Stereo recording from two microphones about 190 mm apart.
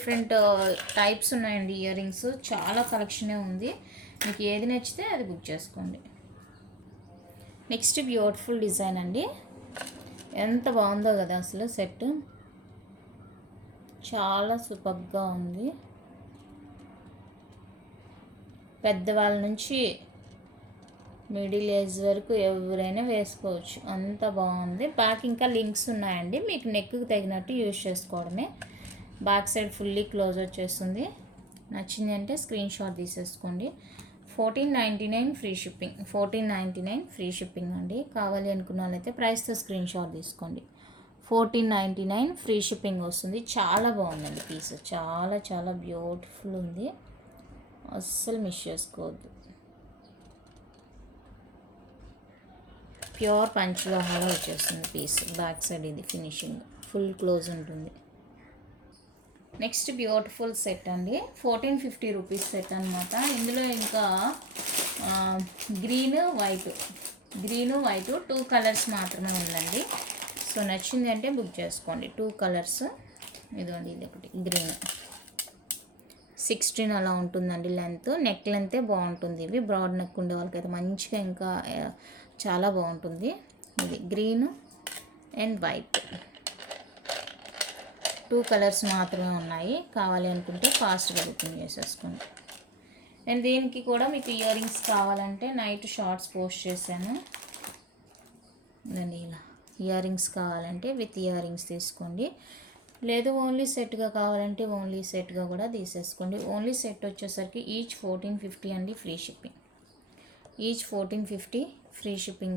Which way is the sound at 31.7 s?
50° right (ahead or behind).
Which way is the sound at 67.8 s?
60° right (ahead or behind).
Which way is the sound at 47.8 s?
30° right (ahead or behind).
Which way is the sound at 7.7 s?
45° right (ahead or behind).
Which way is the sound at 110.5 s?
50° right (ahead or behind).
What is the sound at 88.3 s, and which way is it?
Speech, 65° right (ahead or behind).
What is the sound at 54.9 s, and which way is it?
Cutlery, 45° right (ahead or behind).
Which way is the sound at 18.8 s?
35° right (ahead or behind).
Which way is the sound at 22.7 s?
30° right (ahead or behind).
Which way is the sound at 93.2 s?
50° right (ahead or behind).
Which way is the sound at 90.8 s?
60° right (ahead or behind).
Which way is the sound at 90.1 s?
65° right (ahead or behind).